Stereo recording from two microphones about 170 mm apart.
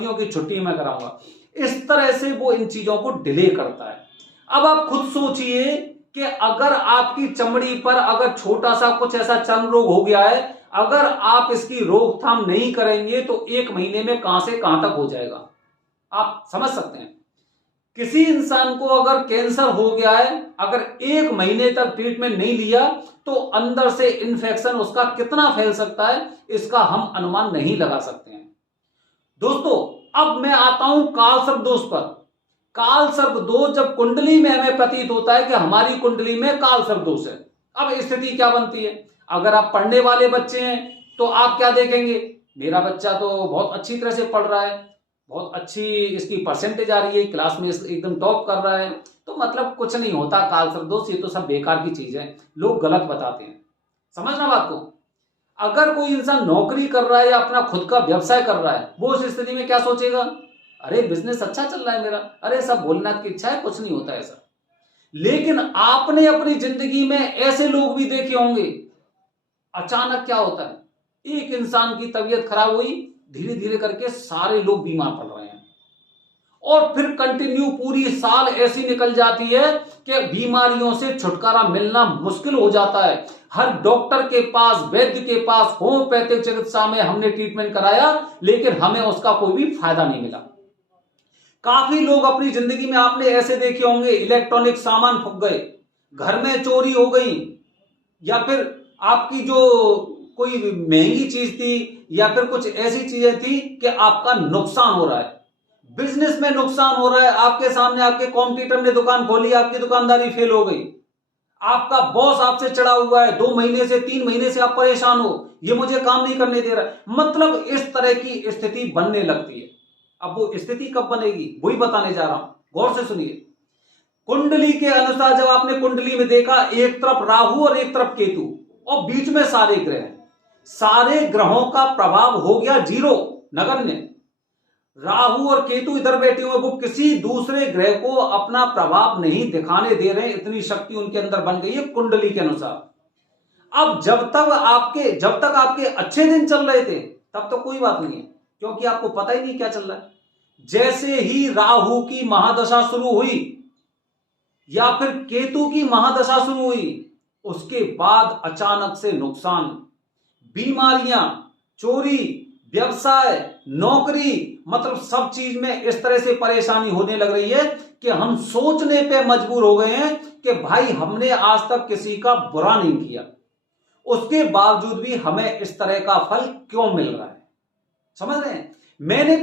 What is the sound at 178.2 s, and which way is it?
A man's voice, 20° right (ahead or behind).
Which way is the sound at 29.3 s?
15° right (ahead or behind).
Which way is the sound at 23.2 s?
20° right (ahead or behind).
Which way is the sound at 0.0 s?
15° right (ahead or behind).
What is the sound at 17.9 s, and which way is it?
A man's voice, 15° right (ahead or behind).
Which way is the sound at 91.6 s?
20° right (ahead or behind).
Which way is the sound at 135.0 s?
20° right (ahead or behind).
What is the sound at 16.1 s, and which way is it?
A man's voice, 15° right (ahead or behind).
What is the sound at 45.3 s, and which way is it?
A man's voice, 20° right (ahead or behind).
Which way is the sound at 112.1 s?
20° right (ahead or behind).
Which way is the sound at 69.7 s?
20° right (ahead or behind).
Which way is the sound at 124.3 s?
15° right (ahead or behind).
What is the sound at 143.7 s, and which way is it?
A man's voice, 20° right (ahead or behind).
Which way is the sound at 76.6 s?
20° right (ahead or behind).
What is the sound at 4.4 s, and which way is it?
A man's voice, 15° right (ahead or behind).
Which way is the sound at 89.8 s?
20° right (ahead or behind).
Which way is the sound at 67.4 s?
20° right (ahead or behind).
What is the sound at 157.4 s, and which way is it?
A man's voice, 20° right (ahead or behind).